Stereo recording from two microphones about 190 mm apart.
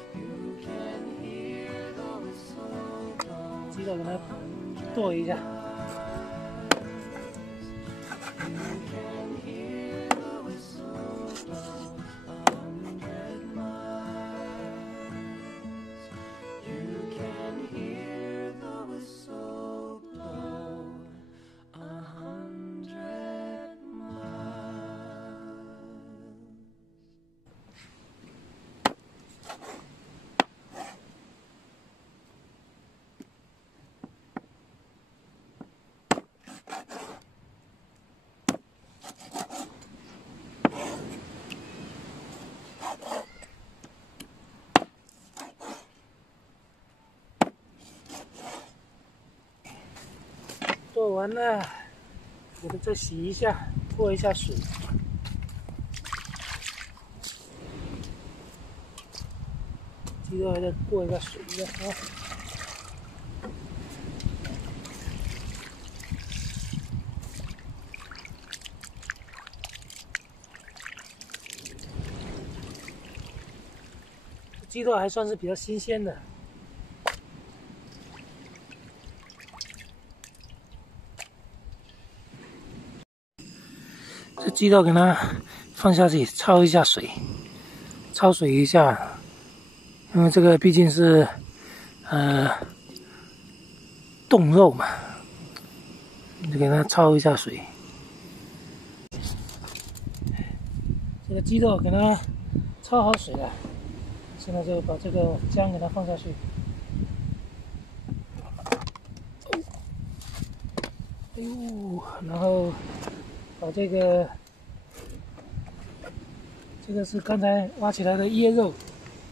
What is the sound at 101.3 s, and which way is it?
Speech, 25° left (ahead or behind).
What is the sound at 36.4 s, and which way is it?
Filing, 5° right (ahead or behind).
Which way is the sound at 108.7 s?
15° right (ahead or behind).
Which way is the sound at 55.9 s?
Centre (ahead or behind).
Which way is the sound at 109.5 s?
5° left (ahead or behind).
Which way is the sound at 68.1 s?
Centre (ahead or behind).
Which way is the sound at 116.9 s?
15° left (ahead or behind).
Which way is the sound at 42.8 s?
Centre (ahead or behind).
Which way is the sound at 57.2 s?
20° right (ahead or behind).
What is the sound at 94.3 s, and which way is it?
Speech, centre (ahead or behind).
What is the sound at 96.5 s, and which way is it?
Speech, 5° right (ahead or behind).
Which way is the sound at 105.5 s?
25° left (ahead or behind).